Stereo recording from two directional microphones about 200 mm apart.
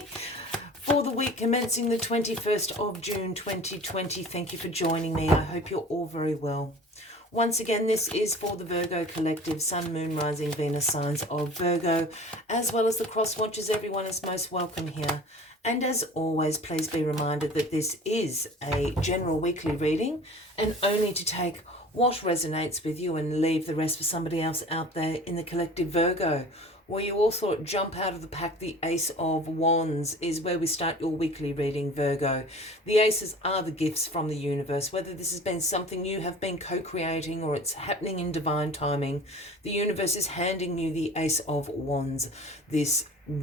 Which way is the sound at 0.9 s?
35° left (ahead or behind).